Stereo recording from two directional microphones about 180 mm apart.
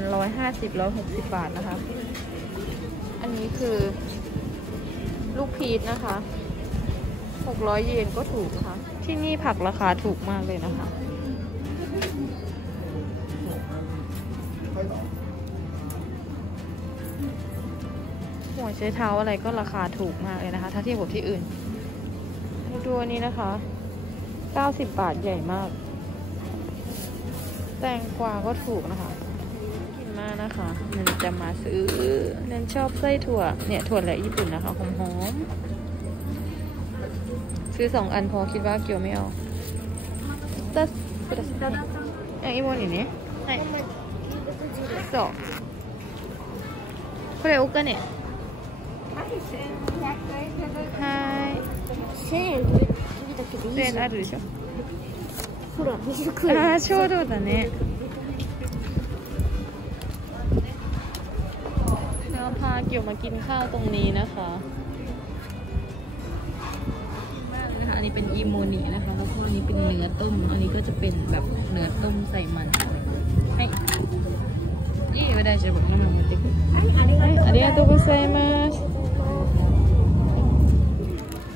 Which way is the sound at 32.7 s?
Centre (ahead or behind).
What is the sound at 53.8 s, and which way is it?
Speech, 15° right (ahead or behind).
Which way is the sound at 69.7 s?
25° right (ahead or behind).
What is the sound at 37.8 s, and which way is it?
Speech, centre (ahead or behind).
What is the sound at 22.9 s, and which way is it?
Speech, 10° right (ahead or behind).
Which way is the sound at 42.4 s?
10° right (ahead or behind).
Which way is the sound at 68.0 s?
15° left (ahead or behind).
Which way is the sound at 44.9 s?
10° right (ahead or behind).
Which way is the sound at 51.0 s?
5° right (ahead or behind).